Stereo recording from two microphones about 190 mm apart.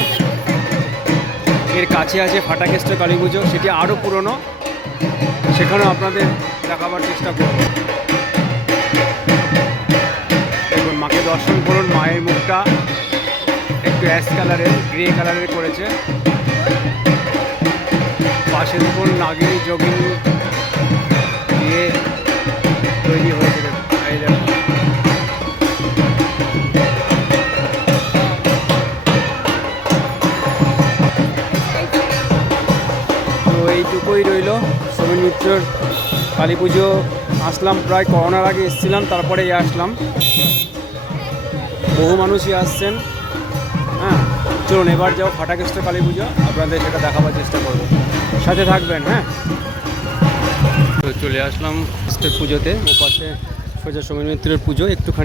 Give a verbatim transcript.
এর কাছে আছে ফাটাকেষ্ট কালী পুজো, সেটি আরও পুরনো, সেখানেও আপনাদের দেখাবার চেষ্টা করব। দেখুন মাকে দর্শন করুন, মায়ের মুখটা একটু অ্যাশ কালারের, গ্রে কালারের করেছে। পাশে দেখুন নাগিনী যোগিনী দিয়ে তৈরি হয়েছে। এই দেখুন তো এইটুকুই রইল সোমেন মিত্রর কালী পুজো। আসলাম প্রায় করোনার আগে এসেছিলাম, তারপরে আসলাম। বহু মানুষই আসছেন। হ্যাঁ চলুন এবার যাও ফাটাকেষ্ট কালী পুজো, আপনাদের সেটা দেখাবার চেষ্টা করবো, সাথে থাকবেন। হ্যাঁ তো চলে আসলাম পুজোতে, ওপাশে সোজা সোমেন মিত্রের পুজো। একটুখানি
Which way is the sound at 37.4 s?
10° right (ahead or behind).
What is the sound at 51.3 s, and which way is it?
A man's voice, centre (ahead or behind).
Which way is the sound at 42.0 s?
20° right (ahead or behind).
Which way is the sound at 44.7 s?
Centre (ahead or behind).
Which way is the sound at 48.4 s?
5° right (ahead or behind).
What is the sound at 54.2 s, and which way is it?
Speech, 20° right (ahead or behind).